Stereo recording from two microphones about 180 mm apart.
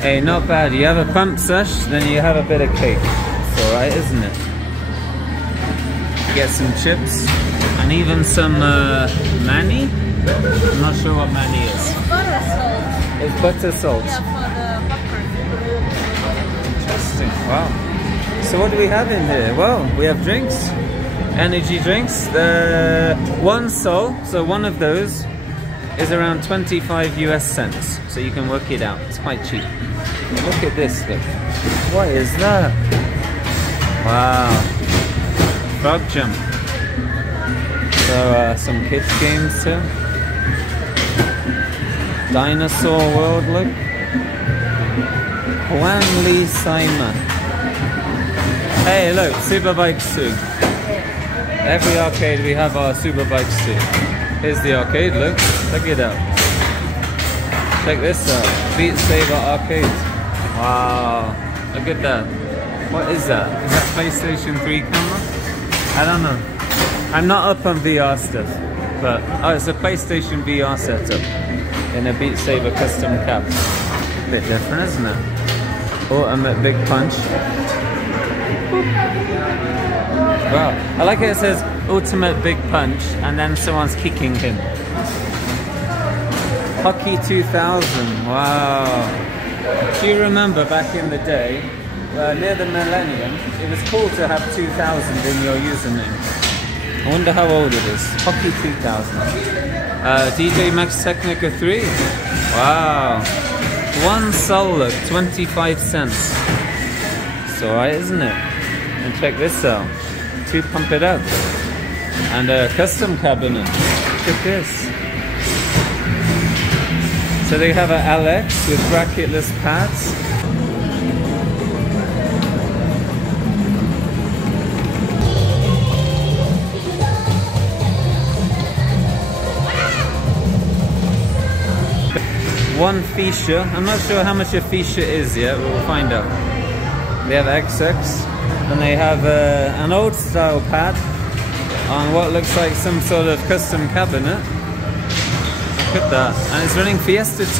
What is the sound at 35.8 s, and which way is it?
Speech, 10° right (ahead or behind).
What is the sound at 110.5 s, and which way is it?
Speech, 10° right (ahead or behind).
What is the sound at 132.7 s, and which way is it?
Speech, 10° right (ahead or behind).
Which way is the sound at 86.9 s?
15° right (ahead or behind).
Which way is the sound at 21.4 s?
10° right (ahead or behind).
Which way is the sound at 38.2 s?
10° right (ahead or behind).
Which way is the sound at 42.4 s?
10° right (ahead or behind).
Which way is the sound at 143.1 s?
5° right (ahead or behind).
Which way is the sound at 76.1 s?
20° right (ahead or behind).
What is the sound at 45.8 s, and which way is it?
Speech, 15° right (ahead or behind).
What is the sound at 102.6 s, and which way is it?
Speech, centre (ahead or behind).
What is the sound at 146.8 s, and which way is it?
Speech, 5° right (ahead or behind).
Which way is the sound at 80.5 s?
10° right (ahead or behind).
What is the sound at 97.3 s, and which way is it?
Speech, 30° right (ahead or behind).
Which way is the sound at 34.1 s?
10° right (ahead or behind).